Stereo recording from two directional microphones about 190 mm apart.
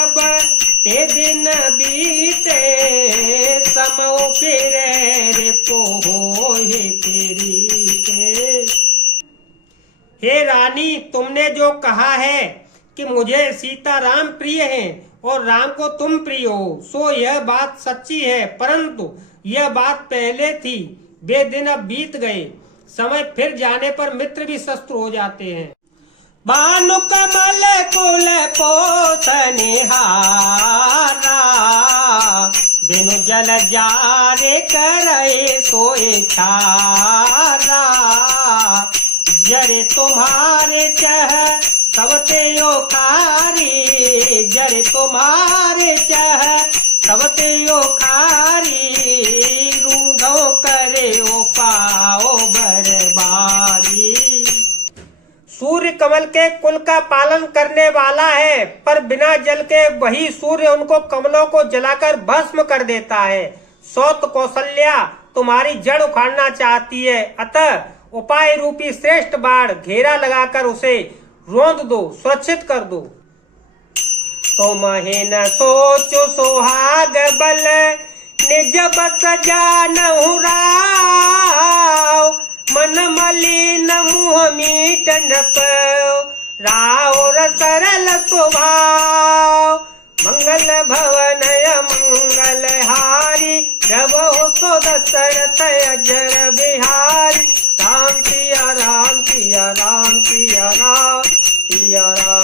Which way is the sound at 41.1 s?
30° left (ahead or behind).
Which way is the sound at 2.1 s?
40° left (ahead or behind).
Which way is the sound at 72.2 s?
5° left (ahead or behind).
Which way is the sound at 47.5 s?
30° left (ahead or behind).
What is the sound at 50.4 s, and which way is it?
Music, 25° left (ahead or behind).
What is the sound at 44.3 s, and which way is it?
Music, 30° left (ahead or behind).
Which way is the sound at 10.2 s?
45° left (ahead or behind).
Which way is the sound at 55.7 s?
5° left (ahead or behind).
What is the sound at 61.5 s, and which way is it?
Speech, 5° left (ahead or behind).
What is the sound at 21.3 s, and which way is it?
Speech, 40° left (ahead or behind).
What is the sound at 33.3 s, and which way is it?
Music, 25° left (ahead or behind).